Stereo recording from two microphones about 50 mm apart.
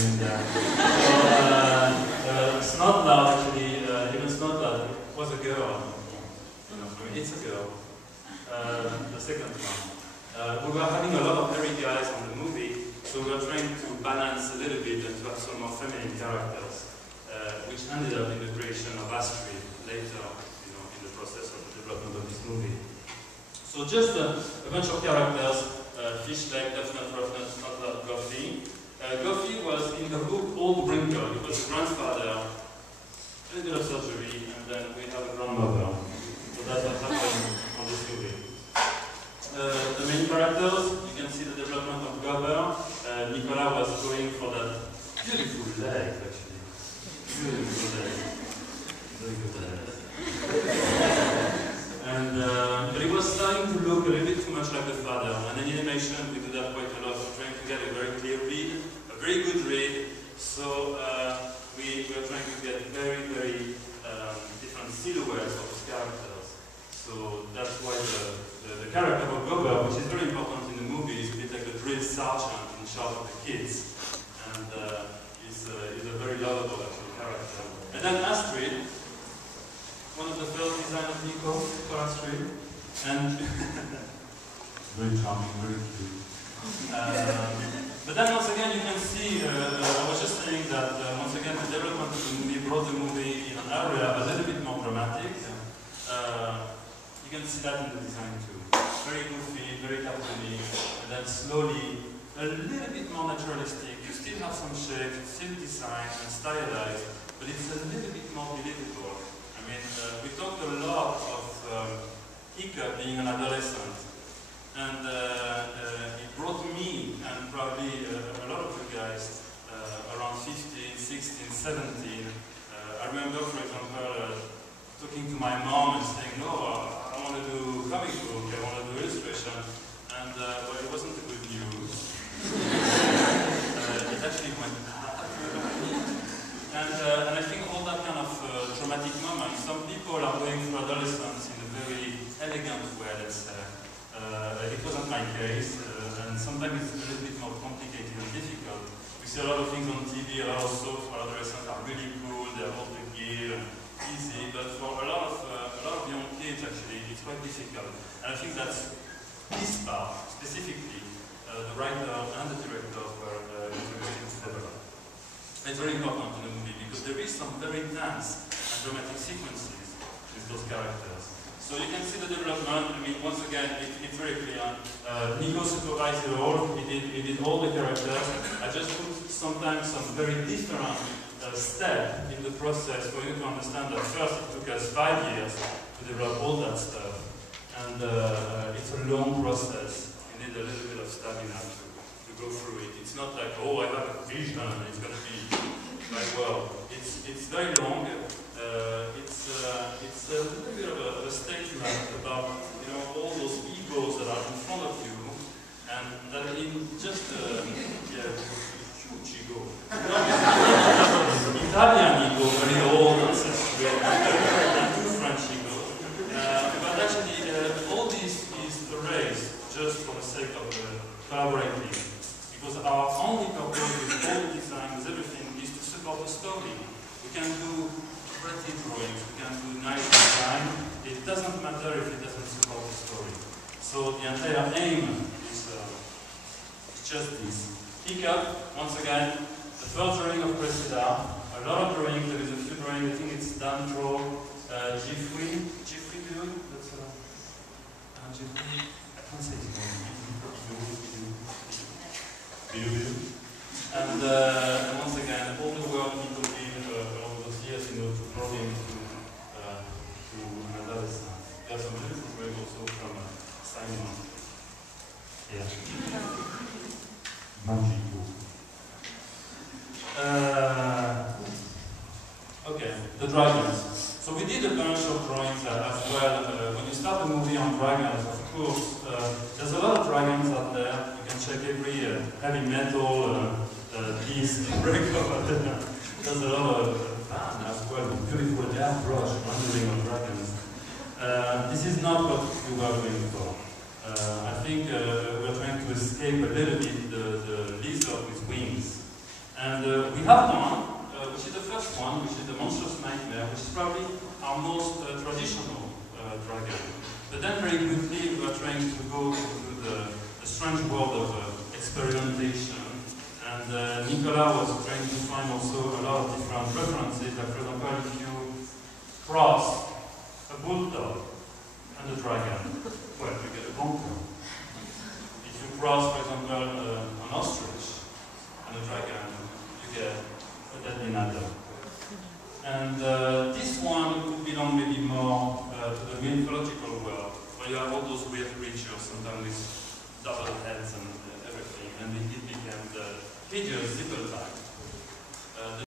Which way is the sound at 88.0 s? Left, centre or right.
Centre.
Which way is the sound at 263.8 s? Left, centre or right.
Centre.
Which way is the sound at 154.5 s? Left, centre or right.
Centre.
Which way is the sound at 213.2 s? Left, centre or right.
Centre.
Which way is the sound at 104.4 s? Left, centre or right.
Centre.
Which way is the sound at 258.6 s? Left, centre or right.
Left.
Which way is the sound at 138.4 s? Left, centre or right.
Centre.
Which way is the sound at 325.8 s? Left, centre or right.
Centre.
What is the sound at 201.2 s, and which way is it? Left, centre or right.
Speech, centre.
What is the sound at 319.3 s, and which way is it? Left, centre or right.
A man's voice, centre.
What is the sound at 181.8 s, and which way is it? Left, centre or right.
A man's voice, centre.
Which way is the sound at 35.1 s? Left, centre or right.
Centre.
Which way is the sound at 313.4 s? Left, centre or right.
Centre.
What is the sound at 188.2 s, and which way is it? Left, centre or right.
Speech, centre.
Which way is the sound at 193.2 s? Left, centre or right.
Centre.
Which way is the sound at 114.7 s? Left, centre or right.
Centre.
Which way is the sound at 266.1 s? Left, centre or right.
Centre.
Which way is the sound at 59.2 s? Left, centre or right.
Centre.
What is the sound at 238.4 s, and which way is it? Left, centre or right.
A man's voice, centre.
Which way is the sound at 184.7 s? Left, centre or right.
Centre.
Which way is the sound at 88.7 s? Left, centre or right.
Centre.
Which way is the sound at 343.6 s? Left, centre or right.
Centre.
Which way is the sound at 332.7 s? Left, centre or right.
Centre.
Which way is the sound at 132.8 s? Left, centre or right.
Centre.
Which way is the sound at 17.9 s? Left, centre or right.
Centre.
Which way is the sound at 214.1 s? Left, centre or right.
Centre.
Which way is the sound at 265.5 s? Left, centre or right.
Centre.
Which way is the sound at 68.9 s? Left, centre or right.
Centre.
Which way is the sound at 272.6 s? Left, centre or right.
Centre.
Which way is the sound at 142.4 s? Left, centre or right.
Centre.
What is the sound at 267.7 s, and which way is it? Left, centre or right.
Music, centre.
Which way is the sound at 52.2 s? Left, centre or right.
Centre.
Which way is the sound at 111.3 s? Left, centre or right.
Centre.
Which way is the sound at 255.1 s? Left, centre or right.
Centre.